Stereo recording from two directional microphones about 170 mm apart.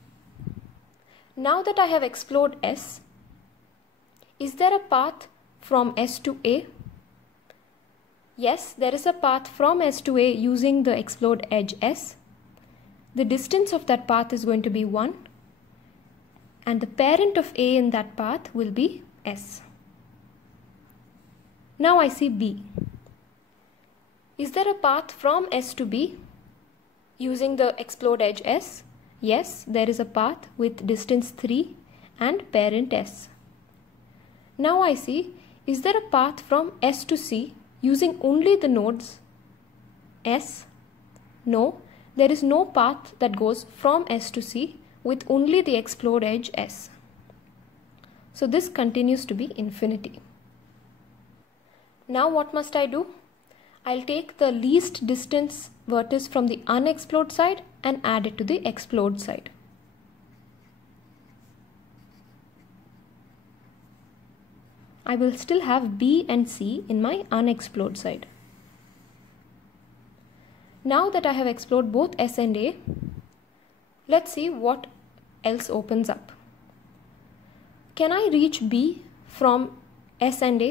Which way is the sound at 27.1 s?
35° left (ahead or behind).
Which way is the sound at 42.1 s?
35° left (ahead or behind).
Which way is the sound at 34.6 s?
30° left (ahead or behind).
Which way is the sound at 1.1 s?
30° left (ahead or behind).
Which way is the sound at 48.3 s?
35° left (ahead or behind).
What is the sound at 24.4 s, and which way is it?
A woman's voice, 35° left (ahead or behind).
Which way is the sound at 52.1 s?
30° left (ahead or behind).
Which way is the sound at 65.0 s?
35° left (ahead or behind).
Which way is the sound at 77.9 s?
30° left (ahead or behind).